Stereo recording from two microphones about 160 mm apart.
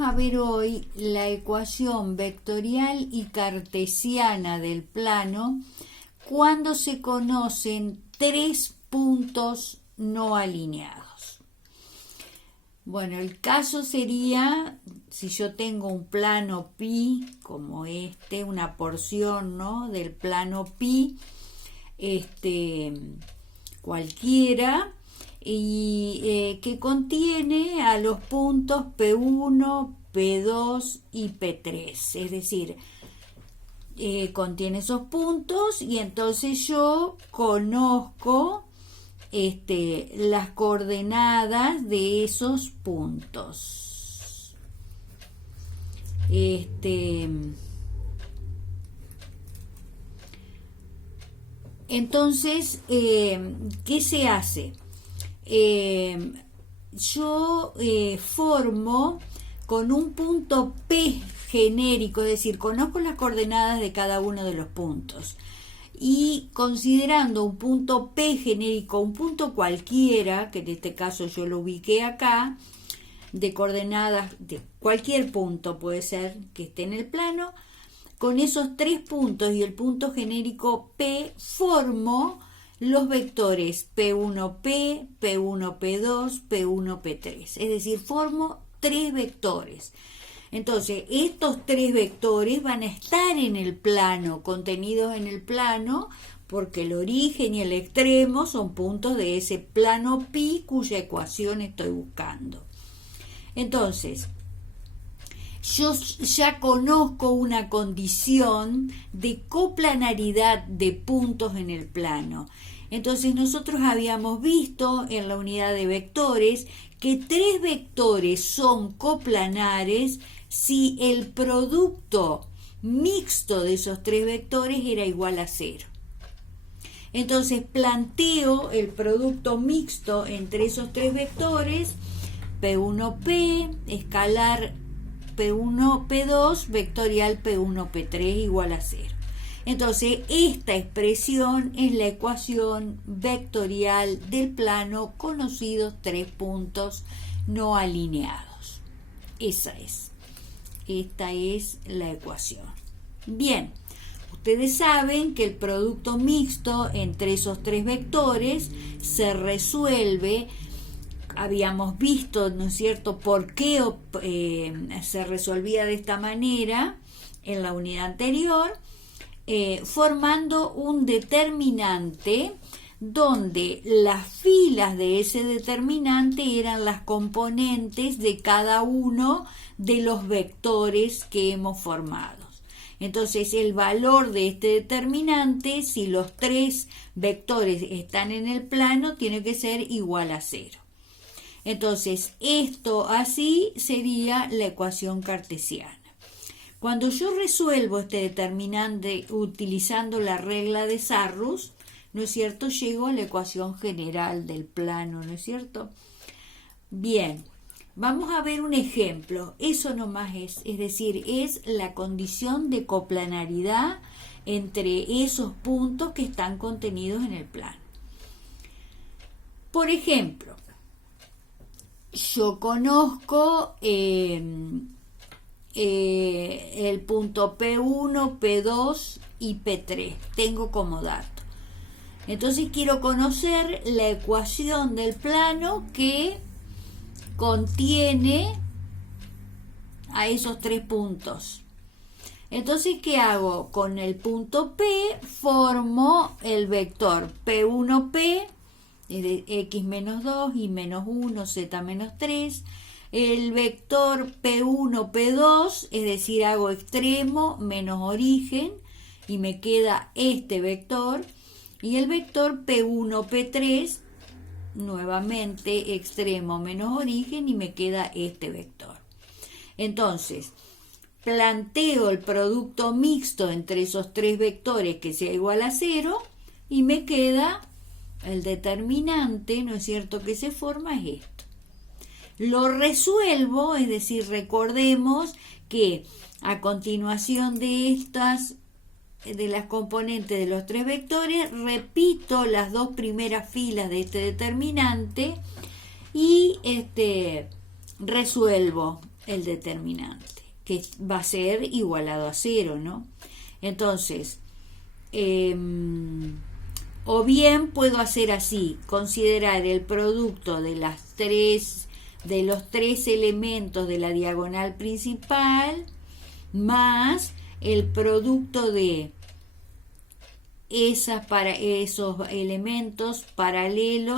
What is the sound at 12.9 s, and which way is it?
Speech, 30° left (ahead or behind).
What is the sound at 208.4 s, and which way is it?
A woman's voice, 40° left (ahead or behind).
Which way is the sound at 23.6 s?
35° left (ahead or behind).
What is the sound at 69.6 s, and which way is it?
Speech, 35° left (ahead or behind).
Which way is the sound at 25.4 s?
35° left (ahead or behind).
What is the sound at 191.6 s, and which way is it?
Speech, 35° left (ahead or behind).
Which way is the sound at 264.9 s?
35° left (ahead or behind).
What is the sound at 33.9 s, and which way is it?
Speech, 30° left (ahead or behind).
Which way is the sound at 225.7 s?
35° left (ahead or behind).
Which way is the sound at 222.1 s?
30° left (ahead or behind).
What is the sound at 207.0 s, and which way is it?
Speech, 40° left (ahead or behind).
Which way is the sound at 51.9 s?
30° left (ahead or behind).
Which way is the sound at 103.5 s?
35° left (ahead or behind).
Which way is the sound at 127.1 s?
40° left (ahead or behind).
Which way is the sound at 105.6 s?
35° left (ahead or behind).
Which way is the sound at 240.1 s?
35° left (ahead or behind).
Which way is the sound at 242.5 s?
35° left (ahead or behind).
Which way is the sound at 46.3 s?
30° left (ahead or behind).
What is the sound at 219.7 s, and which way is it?
A woman's voice, 35° left (ahead or behind).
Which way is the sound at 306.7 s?
40° left (ahead or behind).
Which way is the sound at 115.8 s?
40° left (ahead or behind).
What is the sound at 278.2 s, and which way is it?
Speech, 40° left (ahead or behind).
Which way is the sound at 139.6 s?
40° left (ahead or behind).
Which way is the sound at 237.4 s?
35° left (ahead or behind).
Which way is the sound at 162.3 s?
35° left (ahead or behind).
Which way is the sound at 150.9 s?
35° left (ahead or behind).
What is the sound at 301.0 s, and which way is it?
Speech, 40° left (ahead or behind).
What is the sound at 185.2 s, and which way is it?
Speech, 40° left (ahead or behind).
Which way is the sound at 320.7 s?
35° left (ahead or behind).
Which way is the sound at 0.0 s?
25° left (ahead or behind).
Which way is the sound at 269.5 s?
40° left (ahead or behind).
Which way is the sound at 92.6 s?
35° left (ahead or behind).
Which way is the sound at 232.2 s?
35° left (ahead or behind).